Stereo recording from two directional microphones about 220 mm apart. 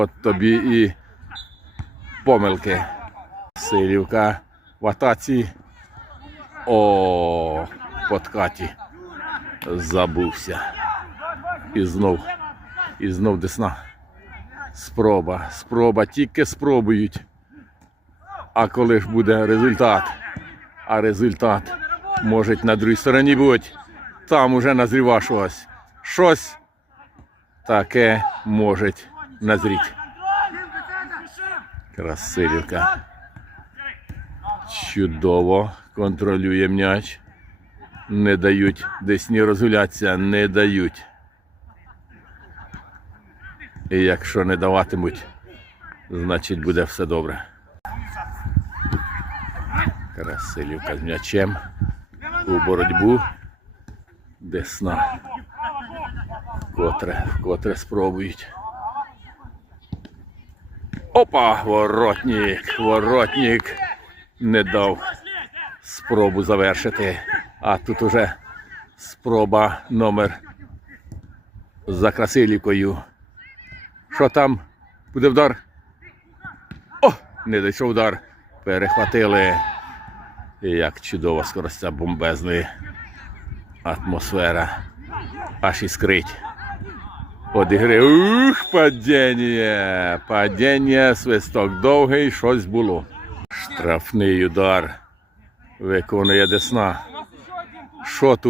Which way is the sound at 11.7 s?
Centre (ahead or behind).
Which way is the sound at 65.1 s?
25° right (ahead or behind).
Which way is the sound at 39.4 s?
5° right (ahead or behind).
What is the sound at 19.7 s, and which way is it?
Speech, 5° right (ahead or behind).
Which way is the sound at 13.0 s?
Centre (ahead or behind).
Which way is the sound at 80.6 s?
5° right (ahead or behind).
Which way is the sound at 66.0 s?
5° right (ahead or behind).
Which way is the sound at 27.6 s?
5° right (ahead or behind).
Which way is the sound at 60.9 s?
5° right (ahead or behind).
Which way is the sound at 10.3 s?
Centre (ahead or behind).